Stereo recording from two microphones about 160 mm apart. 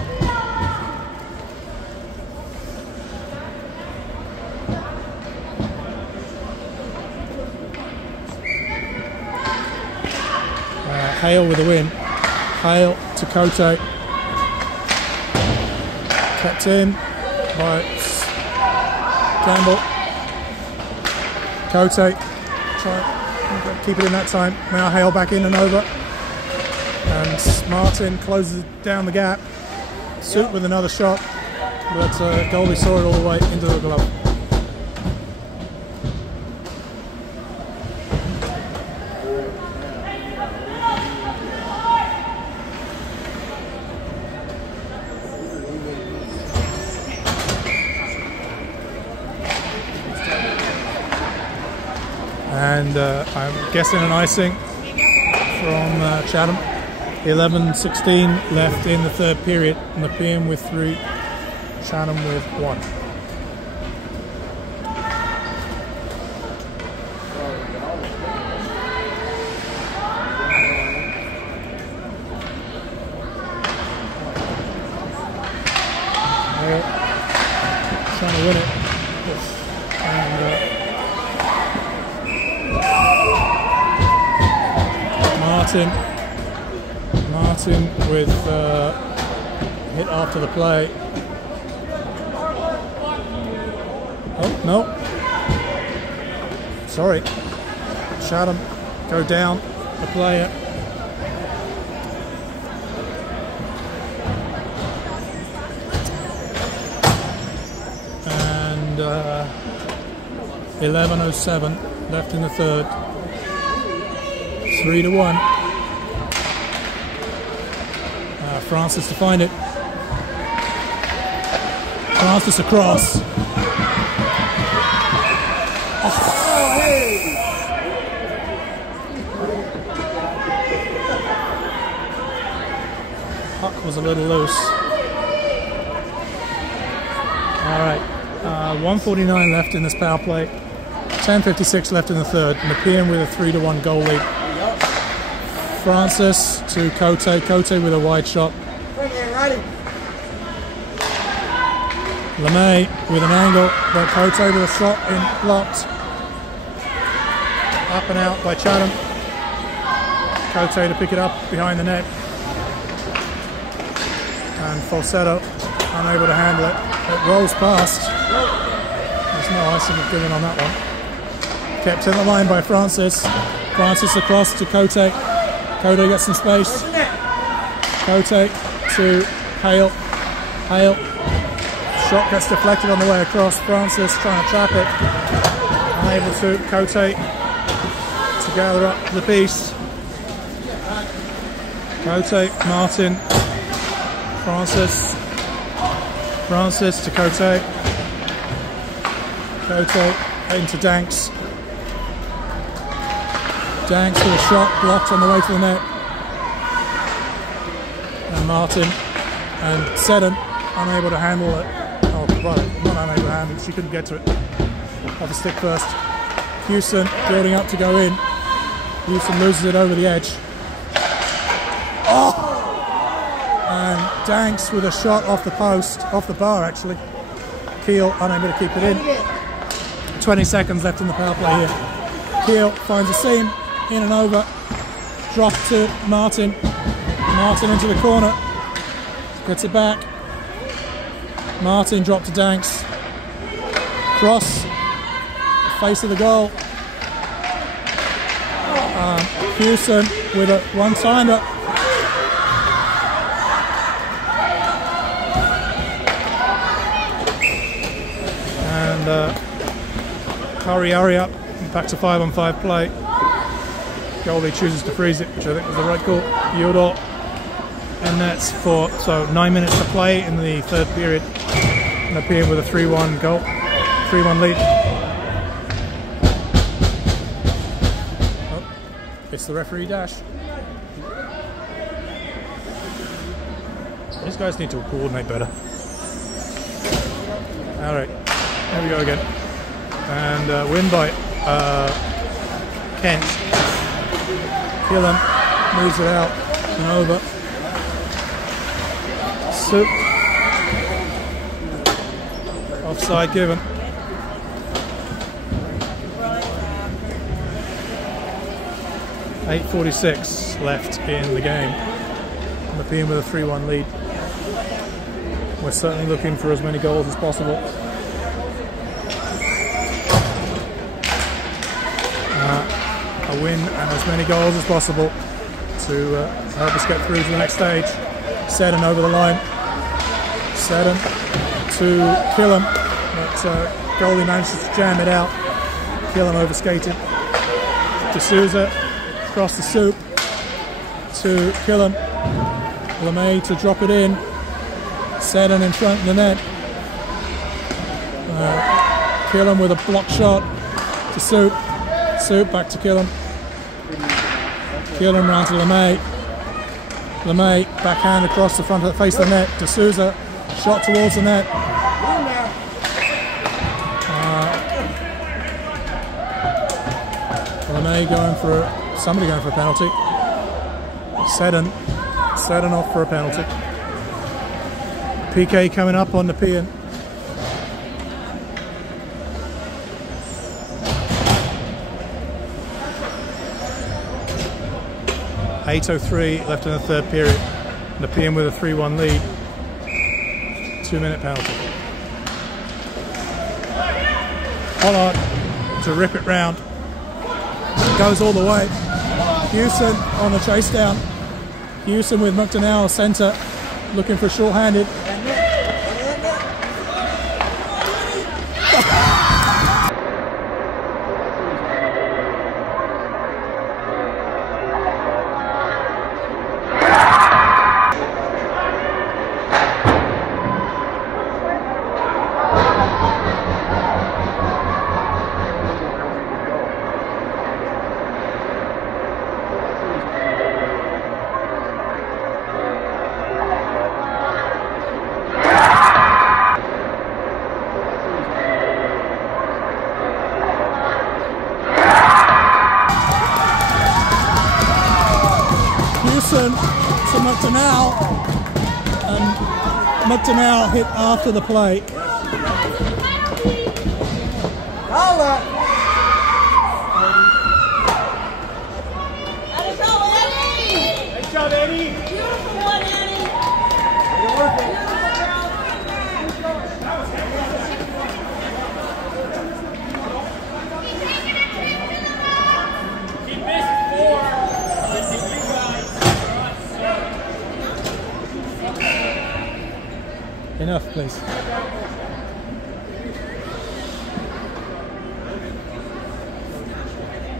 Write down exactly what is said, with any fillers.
Uh, Hale with a win. Hale to Koto. Kept in by Campbell. Koto. Try keep it in that time. Now Hale back in and over. And Martin closes down the gap. Suit with another shot. But uh, Goldie saw it all the way into the glove. And uh, I'm guessing an icing from uh, Chatham. eleven sixteen left in the third period. Nepean with three, Chatham with one. They're trying to win it. And, uh, Martin, Martin with uh, hit after the play. Oh no! Sorry, Chatham go down the player. And uh, eleven oh seven left in the third. Three to one. Uh, Francis to find it. Francis across. Oh, hey. Puck was a little loose. All right, uh, one forty-nine left in this power play. ten fifty-six left in the third. Nepean with a three to one goal lead. Francis to Koto. Koto with a wide shot. LeMay with an angle, but Koto with a shot in blocked. Up and out by Chatham. Koto to pick it up behind the net. And Falsetto unable to handle it. It rolls past. There's no icing of given on that one. Kept in the line by Francis. Francis across to Koto. Koto gets some space. Koto to Hale. Hale. Shot gets deflected on the way across. Francis trying to trap it. Unable to. Koto to gather up the piece. Koto, Martin, Francis. Francis to Koto. Koto into Danks. Danks with a shot blocked on the way to the net. And Martin and Seddon unable to handle it. Oh, right, not unable to handle it, she couldn't get to it. Off the stick first. Hewson building up to go in. Hewson loses it over the edge. Oh! And Danks with a shot off the post, off the bar actually. Keel unable to keep it in. twenty seconds left in the power play here. Keel finds a seam. In and over, drop to Martin. Martin into the corner, gets it back. Martin dropped to Danks. Cross, face of the goal. Uh, Pearson with a one-sider. And uh, hurry, hurry up. Back to five on five play. Goalie chooses to freeze it, which I think was the right call. Yodel. And that's for, so nine minutes to play in the third period. And P M with a three one goal. three one lead. Oh, it's the referee dash. These guys need to coordinate better. Alright, here we go again. And uh, win by uh, Kent. Killam moves it out and over. So, offside given. eight forty-six left in the game. Nepean with a three one lead. We're certainly looking for as many goals as possible. Uh, a win and as many goals as possible to uh, help us get through to the next stage. Seddon over the line. Seddon to Killam, but uh, goalie manages to jam it out. Killam overskated. D'Souza across the soup to Killam. LeMay to drop it in. Seddon in front of the net. Uh, Killam with a block shot to Soup. Soup back to Killam. Killam round to LeMay. LeMay backhand across the front of the face of the net. D'Souza shot towards the net. Uh, LeMay going for somebody going for a penalty. Seddon. Seddon off for a penalty. P K coming up on Nepean. eight oh three left in the third period. Nepean with a three one lead. Two minute penalty. Pollard to rip it round. Goes all the way. Hewson on the chase down. Hewson with McDonnell centre. Looking for short-handed. To McDonnell, and McDonnell hit after the play. Good job, Eddie. Beautiful one, Eddie. He missed four. Enough, please.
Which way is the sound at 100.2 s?
45° right (ahead or behind).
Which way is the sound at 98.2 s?
20° right (ahead or behind).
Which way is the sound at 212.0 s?
30° right (ahead or behind).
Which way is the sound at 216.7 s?
25° right (ahead or behind).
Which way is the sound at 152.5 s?
45° right (ahead or behind).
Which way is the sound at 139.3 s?
30° right (ahead or behind).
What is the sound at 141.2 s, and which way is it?
Speech, 25° right (ahead or behind).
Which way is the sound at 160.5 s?
10° right (ahead or behind).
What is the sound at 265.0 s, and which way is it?
Speech, 10° right (ahead or behind).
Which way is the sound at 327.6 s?
15° right (ahead or behind).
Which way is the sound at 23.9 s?
20° right (ahead or behind).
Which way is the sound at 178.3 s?
45° right (ahead or behind).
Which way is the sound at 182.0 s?
20° right (ahead or behind).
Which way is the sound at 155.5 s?
25° right (ahead or behind).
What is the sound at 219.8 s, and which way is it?
Speech, 30° right (ahead or behind).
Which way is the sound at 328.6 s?
25° right (ahead or behind).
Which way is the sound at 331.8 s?
30° right (ahead or behind).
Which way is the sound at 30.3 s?
30° right (ahead or behind).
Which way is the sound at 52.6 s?
20° right (ahead or behind).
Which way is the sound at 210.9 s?
20° right (ahead or behind).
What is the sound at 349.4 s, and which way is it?
Speech, 35° right (ahead or behind).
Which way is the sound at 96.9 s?
25° right (ahead or behind).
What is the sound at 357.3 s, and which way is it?
A man's voice, 35° right (ahead or behind).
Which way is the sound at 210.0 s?
35° right (ahead or behind).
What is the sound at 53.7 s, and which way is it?
Speech, 5° left (ahead or behind).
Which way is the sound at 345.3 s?
35° right (ahead or behind).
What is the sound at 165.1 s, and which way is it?
Speech, 20° right (ahead or behind).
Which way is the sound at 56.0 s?
25° right (ahead or behind).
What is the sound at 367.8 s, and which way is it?
A man's voice, 35° right (ahead or behind).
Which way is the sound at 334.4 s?
15° right (ahead or behind).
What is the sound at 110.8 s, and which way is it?
A man's voice, 35° right (ahead or behind).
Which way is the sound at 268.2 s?
5° left (ahead or behind).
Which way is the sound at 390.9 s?
5° left (ahead or behind).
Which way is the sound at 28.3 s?
15° right (ahead or behind).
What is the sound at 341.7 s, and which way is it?
Speech, 30° right (ahead or behind).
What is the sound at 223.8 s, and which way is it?
A man's voice, 25° right (ahead or behind).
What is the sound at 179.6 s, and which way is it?
Speech, 40° right (ahead or behind).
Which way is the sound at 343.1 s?
40° right (ahead or behind).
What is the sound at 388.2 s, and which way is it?
Speech, 10° left (ahead or behind).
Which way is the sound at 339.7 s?
25° right (ahead or behind).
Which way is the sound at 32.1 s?
25° right (ahead or behind).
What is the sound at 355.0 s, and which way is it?
Speech, 40° right (ahead or behind).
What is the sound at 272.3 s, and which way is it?
Speech, 10° left (ahead or behind).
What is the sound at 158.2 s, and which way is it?
A man's voice, 5° right (ahead or behind).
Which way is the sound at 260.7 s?
Centre (ahead or behind).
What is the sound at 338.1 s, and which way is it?
Speech, 5° right (ahead or behind).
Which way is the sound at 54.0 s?
10° right (ahead or behind).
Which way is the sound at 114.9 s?
35° right (ahead or behind).